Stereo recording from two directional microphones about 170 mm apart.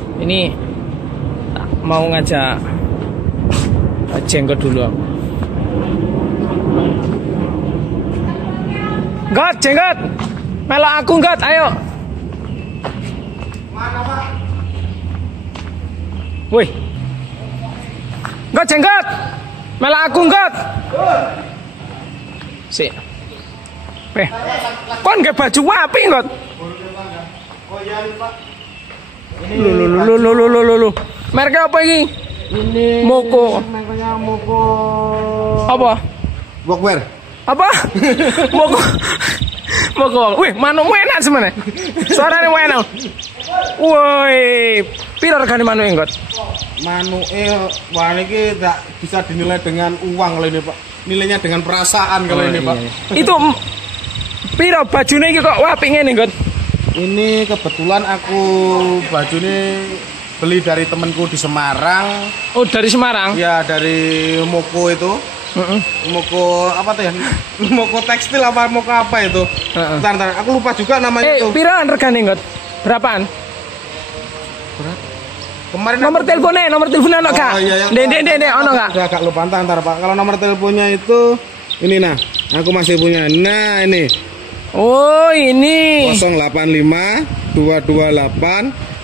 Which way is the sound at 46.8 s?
50° right (ahead or behind).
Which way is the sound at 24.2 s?
10° right (ahead or behind).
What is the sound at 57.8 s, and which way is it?
A man's voice, 5° right (ahead or behind).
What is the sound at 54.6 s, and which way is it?
A man's voice, 10° right (ahead or behind).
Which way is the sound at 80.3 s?
45° right (ahead or behind).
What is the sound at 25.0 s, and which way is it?
Speech, 20° right (ahead or behind).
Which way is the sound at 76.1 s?
20° left (ahead or behind).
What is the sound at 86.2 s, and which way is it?
Speech, 70° right (ahead or behind).